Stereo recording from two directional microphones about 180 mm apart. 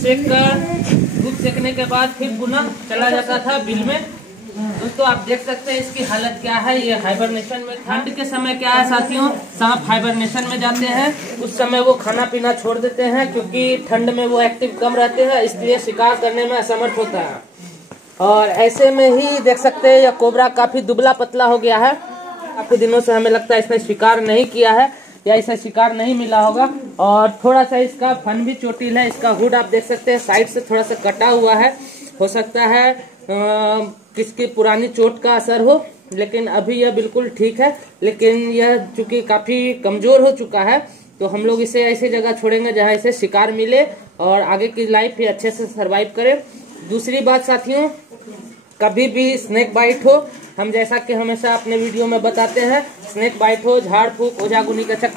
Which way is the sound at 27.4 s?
10° right (ahead or behind).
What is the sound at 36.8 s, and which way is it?
Speech, 65° right (ahead or behind).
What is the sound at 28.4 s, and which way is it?
Speech, 90° right.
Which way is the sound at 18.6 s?
15° left (ahead or behind).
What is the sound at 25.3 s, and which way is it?
Speech, 20° left (ahead or behind).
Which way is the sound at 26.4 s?
15° left (ahead or behind).